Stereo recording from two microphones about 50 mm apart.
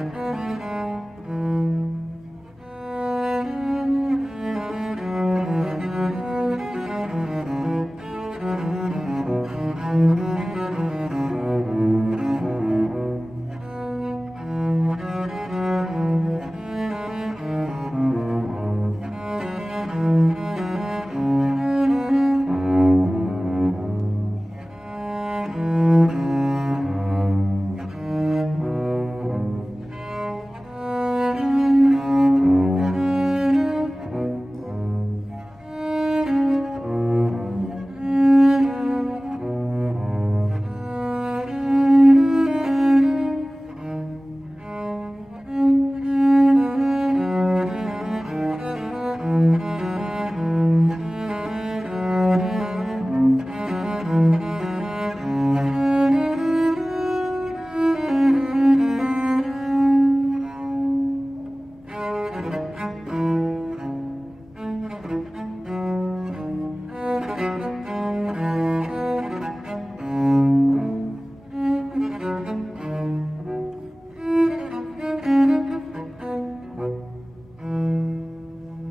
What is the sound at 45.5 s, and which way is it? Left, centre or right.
Music, centre.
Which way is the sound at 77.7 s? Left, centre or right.
Centre.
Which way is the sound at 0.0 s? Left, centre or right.
Centre.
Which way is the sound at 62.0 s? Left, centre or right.
Centre.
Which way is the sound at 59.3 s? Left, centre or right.
Centre.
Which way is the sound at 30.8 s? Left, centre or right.
Centre.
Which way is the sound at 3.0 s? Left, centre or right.
Centre.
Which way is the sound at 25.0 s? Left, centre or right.
Centre.